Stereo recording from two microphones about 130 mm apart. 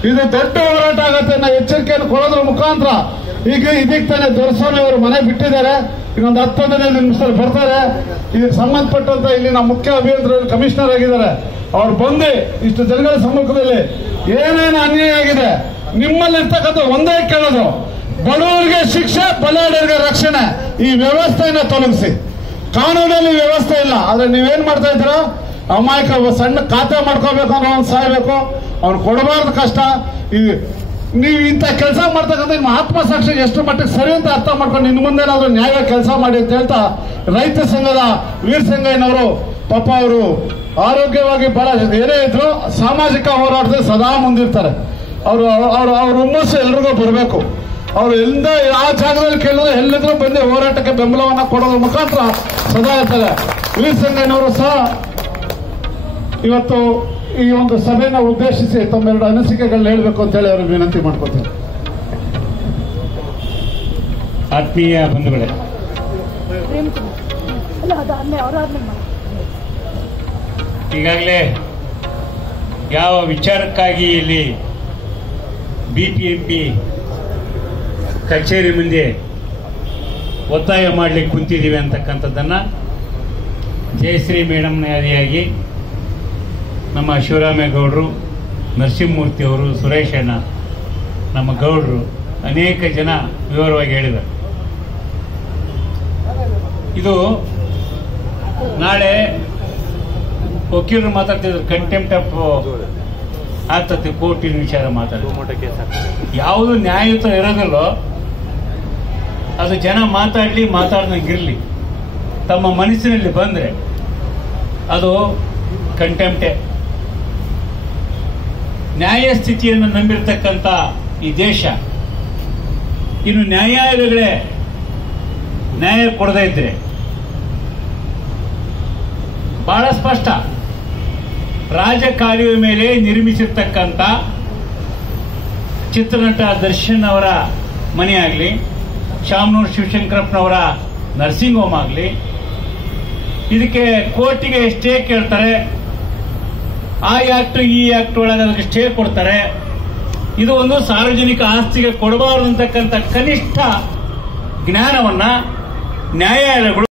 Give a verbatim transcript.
ಇದು ದೊಡ್ಡ ಹೋರಾಟ ಆಗತ್ತೆ ಅನ್ನೋ ಎಚ್ಚರಿಕೆಯನ್ನು ಕೊಡೋದ್ರ ಮುಖಾಂತರ ಈಗ ಇದಕ್ಕೆ ತಾನೇ ದೊರೆಸ್ವಾಮಿ ಅವರು ಮನೆ ಬಿಟ್ಟಿದ್ದಾರೆ. ಇನ್ನೊಂದು ಹತ್ತು ಹದಿನೈದು ನಿಮಿಷದಲ್ಲಿ ಬರ್ತಾರೆ. ಇದಕ್ಕೆ ಸಂಬಂಧಪಟ್ಟಂತ ಇಲ್ಲಿ ನಮ್ಮ ಮುಖ್ಯ ಅಭಿಯಂತರರು ಕಮಿಷನರ್ ಆಗಿದ್ದಾರೆ. ಅವ್ರು ಬಂದು ಇಷ್ಟು ಜನಗಳ ಸಮ್ಮುಖದಲ್ಲಿ ಏನೇನು ಅನ್ಯಾಯ ಆಗಿದೆ ನಿಮ್ಮಲ್ಲಿ ಇರ್ತಕ್ಕಂಥ ಒಂದೇ ಕೇಳೋದು, ಬಡವರಿಗೆ ಶಿಕ್ಷೆ, ಬಲಾಢ್ಯರಿಗೆ ರಕ್ಷಣೆ. ಈ ವ್ಯವಸ್ಥೆಯನ್ನ ತೊಲಗಿಸಿ. ಕಾನೂನಲ್ಲಿ ವ್ಯವಸ್ಥೆ ಇಲ್ಲ, ಆದ್ರೆ ನೀವೇನ್ ಮಾಡ್ತಾ ಇದ್ದೀರಾ? ಅಮಾಯಕ ಸಣ್ಣ ಖಾತೆ ಮಾಡ್ಕೋಬೇಕು ಅನ್ನೋ ಅವ್ನು ಸಾಯ್ಬೇಕು, ಅವ್ನು ಕೊಡಬಾರ್ದು ಕಷ್ಟ. ಈ ನೀವು ಇಂಥ ಕೆಲಸ ಮಾಡ್ತಕ್ಕಂಥ ನಿಮ್ಮ ಆತ್ಮಸಾಕ್ಷಿ ಎಷ್ಟು ಮಟ್ಟಿಗೆ ಸರಿ ಅಂತ ಅರ್ಥ ಮಾಡ್ಕೊಂಡು ಇನ್ನು ಮುಂದೇನಾದ್ರೂ ನ್ಯಾಯ ಕೆಲಸ ಮಾಡಿ ಅಂತ ಹೇಳ್ತಾ ರೈತ ಸಂಘದ ವೀರ್ ಸಂಗಯ್ಯನವರು ಪಾಪ ಅವರು ಆರೋಗ್ಯವಾಗಿ ಬಹಳ ಏನೇ ಇದ್ರು ಸಾಮಾಜಿಕ ಹೋರಾಟದಲ್ಲಿ ಸದಾ ಮುಂದಿರ್ತಾರೆ. ಅವರು ಅವರು ಅವ್ರ ಹುಮ್ಮಸ್ಸು ಎಲ್ರಿಗೂ ಬರಬೇಕು. ಅವರು ಎಲ್ಲಿಂದ ಆ ಜಾಗದಲ್ಲಿ ಕೇಳಿದ್ರೆ ಎಲ್ಲಿದ್ರು ಬಂದು ಹೋರಾಟಕ್ಕೆ ಬೆಂಬಲವನ್ನ ಕೊಡೋದ್ರ ಮುಖಾಂತರ ಸದಾ ಇರ್ತಾರೆ. ವೀರ್ ಸಂಗಯ್ಯನವರು ಸಹ ಇವತ್ತು ಈ ಒಂದು ಸಭೆನ ಉದ್ದೇಶಿಸಿ ತಮ್ಮೆರಡು ಅನಿಸಿಕೆಗಳನ್ನ ಹೇಳಬೇಕು ಅಂತ ಹೇಳಿ ಅವ್ರಿಗೆ ವಿನಂತಿ ಮಾಡ್ಕೊತೇನೆ. ಆತ್ಮೀಯ ಬಂಧುಗಳೇ, ಈಗಾಗಲೇ ಯಾವ ವಿಚಾರಕ್ಕಾಗಿ ಇಲ್ಲಿ ಬಿಬಿಎಂಪಿ ಕಚೇರಿ ಮುಂದೆ ಒತ್ತಾಯ ಮಾಡಲಿಕ್ಕೆ ಕುಂತಿದ್ದೀವಿ ಅಂತಕ್ಕಂಥದ್ದನ್ನ ಜಯಶ್ರೀ ಮೇಡಮ್ನ ಆದಿಯಾಗಿ ನಮ್ಮ ಶಿವರಾಮೇಗೌಡರು, ನರಸಿಂಹಮೂರ್ತಿ ಅವರು, ಸುರೇಶ್ ಅಣ್ಣ, ನಮ್ಮ ಗೌಡರು ಅನೇಕ ಜನ ವಿವರವಾಗಿ ಹೇಳಿದರು. ಇದು ನಾಳೆ ವಕೀಲರು ಮಾತಾಡ್ತಿದ್ರು, ಕಂಟೆಂಪ್ಟ್ ಆಫ್ ಆಗ್ತದೆ ಕೋರ್ಟಿನ ವಿಚಾರ ಮಾತಾಡೋದು. ಯಾವುದು ನ್ಯಾಯಯುತ ಇರೋದಿಲ್ಲೋ ಅದು ಜನ ಮಾತಾಡಲಿ, ಮಾತಾಡ್ದಂಗಿರಲಿ. ತಮ್ಮ ಮನಸ್ಸಿನಲ್ಲಿ ಬಂದರೆ ಅದು ಕಂಟೆಂಪ್ಟೇ. ನ್ಯಾಯಸ್ಥಿತಿಯನ್ನು ನಂಬಿರ್ತಕ್ಕಂಥ ಈ ದೇಶ ಇನ್ನು ನ್ಯಾಯಾಲಯಗಳೇ ನ್ಯಾಯ ಕೊಡದೇ ಇದ್ರೆ ಬಹಳ ಸ್ಪಷ್ಟ. ರಾಜಕಾಲುವೆ ಮೇಲೆ ನಿರ್ಮಿಸಿರ್ತಕ್ಕಂಥ ಚಿತ್ರನಟ ದರ್ಶನ್ ಅವರ ಮನೆ ಆಗಲಿ, ಶಾಮನೂರು ಶಿವಶಂಕರಪ್ಪನವರ ನರ್ಸಿಂಗ್ ಹೋಮ್ ಆಗಲಿ, ಇದಕ್ಕೆ ಕೋರ್ಟಿಗೆ ಸ್ಟೇ ಕೇಳ್ತಾರೆ. ಆ ಆಕ್ಟ್ ಈ ಆಕ್ಟ್ ಒಳಗೆ ಅದಕ್ಕೆ ಸ್ಟೇ ಕೊಡ್ತಾರೆ. ಇದು ಒಂದು ಸಾರ್ವಜನಿಕ ಆಸ್ತಿಗೆ ಕೊಡಬಾರದು ಅಂತಕ್ಕಂಥ ಕನಿಷ್ಠ ಜ್ಞಾನವನ್ನ ನ್ಯಾಯಾಲಯಗಳು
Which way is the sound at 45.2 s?
Centre (ahead or behind).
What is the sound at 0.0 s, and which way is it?
A man's voice, centre (ahead or behind).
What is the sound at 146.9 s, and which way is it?
A man's voice, 10° right (ahead or behind).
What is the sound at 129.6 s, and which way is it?
A man's voice, 10° right (ahead or behind).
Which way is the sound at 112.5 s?
5° right (ahead or behind).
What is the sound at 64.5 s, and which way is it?
Speech, 5° left (ahead or behind).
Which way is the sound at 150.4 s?
10° right (ahead or behind).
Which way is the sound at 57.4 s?
10° left (ahead or behind).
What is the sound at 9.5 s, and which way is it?
A man's voice, centre (ahead or behind).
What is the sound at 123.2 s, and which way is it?
A man's voice, 20° right (ahead or behind).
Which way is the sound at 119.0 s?
Centre (ahead or behind).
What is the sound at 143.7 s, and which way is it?
A man's voice, 10° right (ahead or behind).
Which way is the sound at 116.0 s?
5° right (ahead or behind).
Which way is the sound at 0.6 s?
15° left (ahead or behind).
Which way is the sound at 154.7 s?
15° right (ahead or behind).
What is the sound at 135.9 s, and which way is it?
A man's voice, 10° right (ahead or behind).